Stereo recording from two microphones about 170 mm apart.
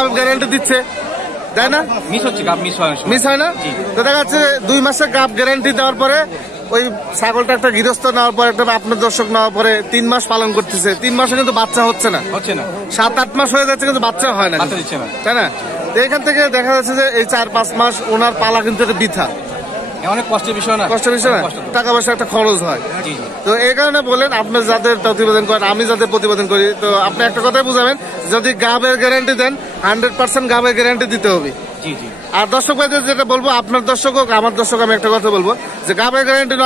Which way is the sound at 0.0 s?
10° right (ahead or behind).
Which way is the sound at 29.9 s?
15° right (ahead or behind).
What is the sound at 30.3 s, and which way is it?
A man's voice, centre (ahead or behind).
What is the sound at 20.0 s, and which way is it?
A man's voice, 5° right (ahead or behind).